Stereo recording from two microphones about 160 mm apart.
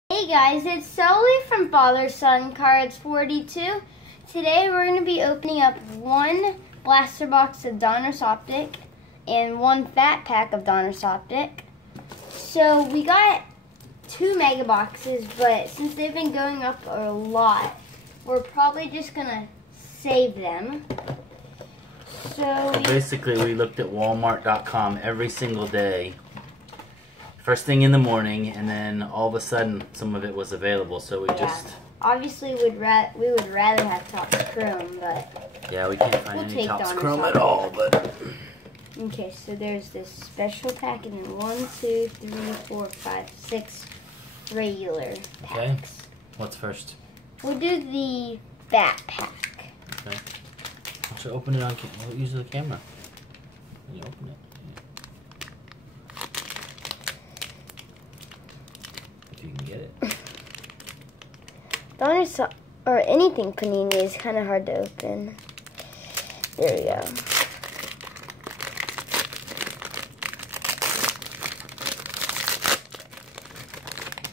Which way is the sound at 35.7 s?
25° right (ahead or behind).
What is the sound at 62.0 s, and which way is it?
Speech, 10° left (ahead or behind).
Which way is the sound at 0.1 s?
35° left (ahead or behind).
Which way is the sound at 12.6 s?
35° left (ahead or behind).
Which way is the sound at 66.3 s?
15° left (ahead or behind).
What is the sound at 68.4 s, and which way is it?
Crumpling, 10° right (ahead or behind).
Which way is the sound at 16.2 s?
30° left (ahead or behind).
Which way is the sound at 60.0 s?
15° left (ahead or behind).